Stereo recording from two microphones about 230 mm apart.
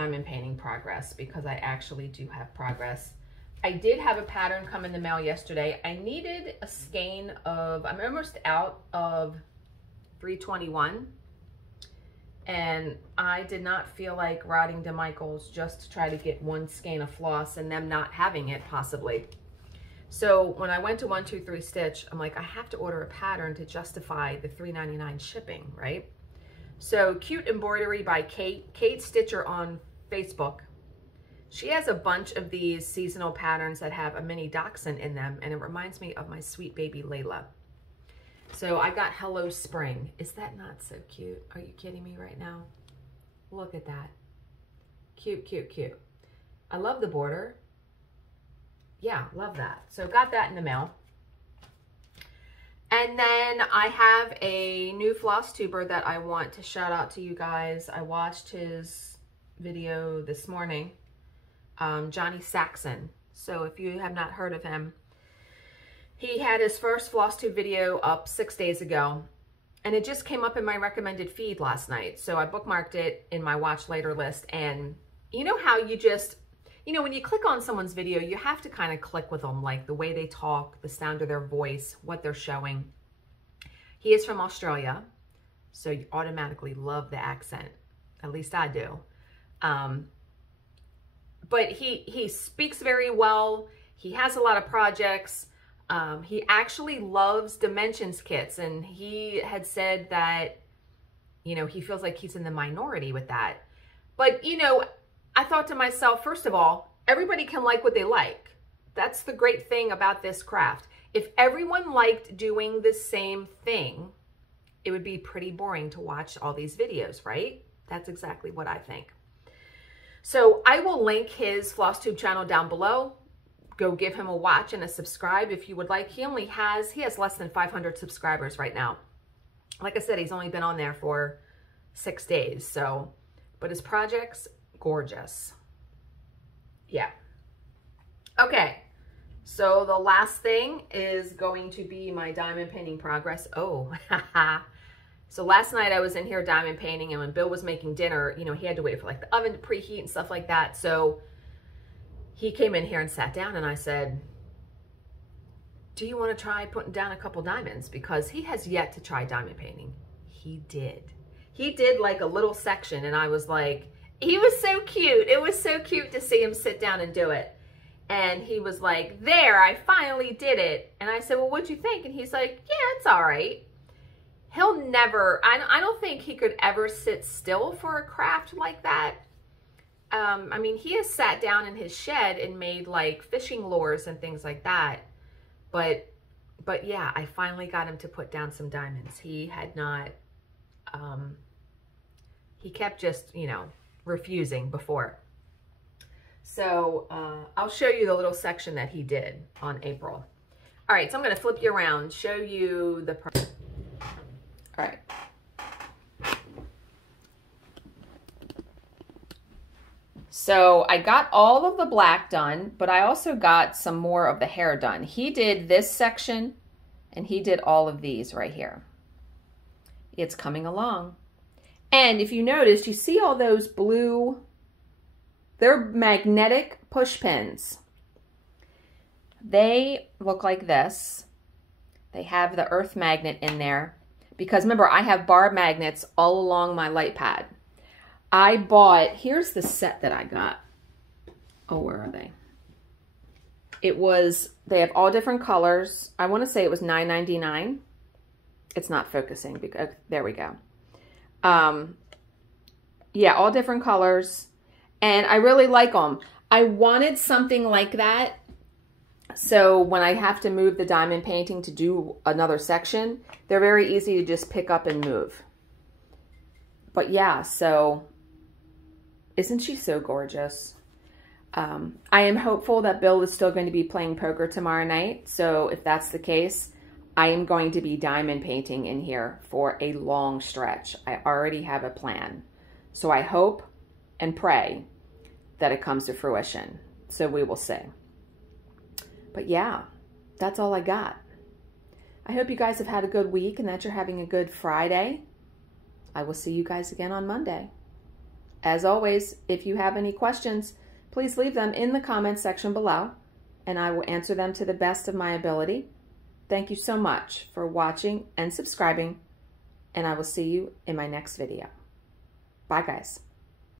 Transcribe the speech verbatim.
I'm in painting progress because I actually do have progress. I did have a pattern come in the mail yesterday. I needed a skein of, I'm almost out of three twenty-one. And I did not feel like rotting DeMichael's just to try to get one skein of floss and them not having it possibly. So when I went to one two three Stitch, I'm like, I have to order a pattern to justify the three ninety-nine shipping, right? So Cute Embroidery by Kate, Kate Stitcher on Facebook. She has a bunch of these seasonal patterns that have a mini dachshund in them, and it reminds me of my sweet baby Layla. So I got Hello Spring. Is that not so cute? Are you kidding me right now? Look at that. Cute, cute, cute. I love the border. Yeah, love that. So got that in the mail. And then I have a new floss tuber that I want to shout out to you guys. I watched his video this morning, um, Johnny Saxon. So if you have not heard of him, he had his first floss tube video up six days ago, and it just came up in my recommended feed last night. So I bookmarked it in my watch later list. And you know how you just, you know, when you click on someone's video, you have to kind of click with them, like the way they talk, the sound of their voice, what they're showing. He is from Australia, so you automatically love the accent. At least I do. Um, but he, he speaks very well. He has a lot of projects. Um, he actually loves Dimensions kits, and he had said that, you know, he feels like he's in the minority with that. But, you know, I thought to myself, first of all, everybody can like what they like. That's the great thing about this craft. If everyone liked doing the same thing, it would be pretty boring to watch all these videos, right? That's exactly what I think. So I will link his FlossTube channel down below. Go give him a watch and a subscribe if you would like. He only has, he has less than five hundred subscribers right now. Like I said, he's only been on there for six days. So, but his project's gorgeous. Yeah. Okay. So the last thing is going to be my diamond painting progress. Oh, so last night I was in here diamond painting, and when Bill was making dinner, you know, he had to wait for like the oven to preheat and stuff like that. So he came in here and sat down, and I said, do you want to try putting down a couple diamonds? Because he has yet to try diamond painting. He did. He did like a little section, and I was like, he was so cute. It was so cute to see him sit down and do it. And he was like, there, I finally did it. And I said, well, what'd you think? And he's like, yeah, it's all right. he'll never, I, I don't think he could ever sit still for a craft like that. Um, I mean, he has sat down in his shed and made like fishing lures and things like that. But, but yeah, I finally got him to put down some diamonds. He had not, um, he kept just, you know, refusing before. So, uh, I'll show you the little section that he did on April. All right, so I'm going to flip you around, show you the, all right. So I got all of the black done, but I also got some more of the hair done. He did this section and he did all of these right here. It's coming along. And if you noticed, you see all those blue, they're magnetic push pins. They look like this. They have the earth magnet in there because remember, I have bar magnets all along my light pad. I bought, here's the set that I got. Oh, where are they? It was, they have all different colors. I want to say it was nine ninety-nine. It's not focusing because, there we go. Um, yeah, all different colors. And I really like them. I wanted something like that. So when I have to move the diamond painting to do another section, they're very easy to just pick up and move. But yeah, so isn't she so gorgeous? Um, I am hopeful that Bill is still going to be playing poker tomorrow night. So if that's the case, I am going to be diamond painting in here for a long stretch. I already have a plan. So I hope and pray that it comes to fruition. So we will see. But yeah, that's all I got. I hope you guys have had a good week and that you're having a good Friday. I will see you guys again on Monday. As always, if you have any questions, please leave them in the comments section below, and I will answer them to the best of my ability. Thank you so much for watching and subscribing, and I will see you in my next video. Bye, guys.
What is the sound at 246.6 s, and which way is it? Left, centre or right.
A woman's voice, centre.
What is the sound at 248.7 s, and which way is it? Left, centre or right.
A woman's voice, centre.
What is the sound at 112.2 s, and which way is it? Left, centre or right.
A woman's voice, centre.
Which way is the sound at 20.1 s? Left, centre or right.
Centre.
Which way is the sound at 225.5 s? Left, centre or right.
Centre.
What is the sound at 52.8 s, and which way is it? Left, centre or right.
Speech, centre.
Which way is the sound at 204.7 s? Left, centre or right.
Centre.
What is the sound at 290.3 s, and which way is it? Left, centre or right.
A woman's voice, centre.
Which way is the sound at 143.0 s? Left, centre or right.
Centre.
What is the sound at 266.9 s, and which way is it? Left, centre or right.
A woman's voice, centre.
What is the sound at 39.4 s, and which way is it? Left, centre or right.
A woman's voice, centre.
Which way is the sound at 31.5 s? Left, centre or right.
Centre.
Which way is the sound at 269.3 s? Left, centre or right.
Centre.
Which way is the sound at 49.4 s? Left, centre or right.
Centre.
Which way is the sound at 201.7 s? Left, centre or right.
Centre.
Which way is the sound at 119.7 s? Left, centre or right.
Centre.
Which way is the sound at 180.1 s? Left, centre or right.
Centre.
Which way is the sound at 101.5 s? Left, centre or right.
Centre.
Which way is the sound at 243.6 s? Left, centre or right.
Right.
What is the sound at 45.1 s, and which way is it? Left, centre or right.
A woman's voice, centre.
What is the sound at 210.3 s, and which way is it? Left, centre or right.
Speech, centre.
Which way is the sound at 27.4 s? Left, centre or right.
Centre.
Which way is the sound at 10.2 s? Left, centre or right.
Centre.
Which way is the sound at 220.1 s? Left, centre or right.
Centre.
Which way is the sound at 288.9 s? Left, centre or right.
Centre.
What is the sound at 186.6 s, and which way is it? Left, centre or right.
A woman's voice, centre.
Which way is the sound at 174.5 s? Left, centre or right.
Centre.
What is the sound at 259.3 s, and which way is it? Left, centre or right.
A woman's voice, centre.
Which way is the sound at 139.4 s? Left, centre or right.
Centre.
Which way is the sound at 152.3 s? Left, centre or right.
Centre.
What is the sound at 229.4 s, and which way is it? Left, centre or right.
Speech, centre.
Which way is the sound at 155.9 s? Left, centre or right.
Centre.